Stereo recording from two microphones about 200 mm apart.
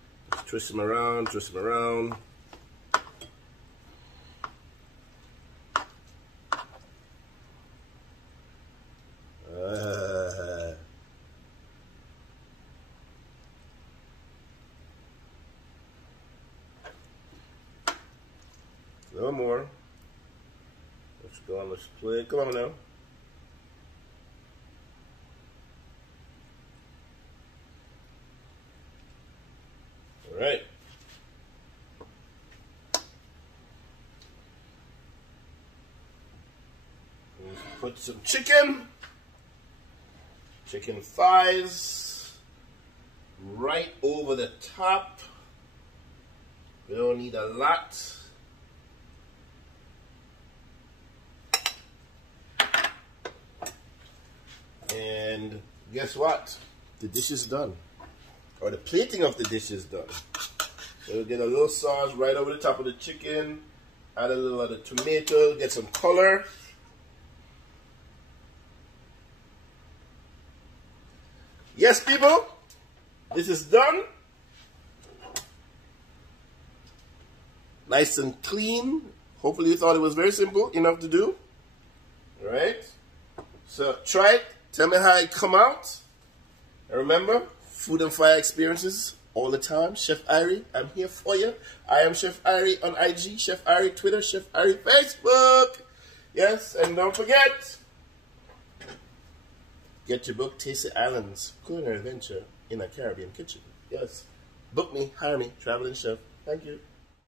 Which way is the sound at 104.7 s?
20° right (ahead or behind).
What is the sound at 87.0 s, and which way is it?
Speech, 15° right (ahead or behind).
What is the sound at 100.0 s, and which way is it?
Speech, 20° right (ahead or behind).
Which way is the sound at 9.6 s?
15° right (ahead or behind).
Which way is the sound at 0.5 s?
10° right (ahead or behind).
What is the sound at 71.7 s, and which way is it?
A man's voice, 15° right (ahead or behind).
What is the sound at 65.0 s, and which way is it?
Speech, 15° right (ahead or behind).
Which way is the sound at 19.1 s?
15° right (ahead or behind).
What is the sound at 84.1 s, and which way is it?
A man's voice, 15° right (ahead or behind).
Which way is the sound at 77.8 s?
20° right (ahead or behind).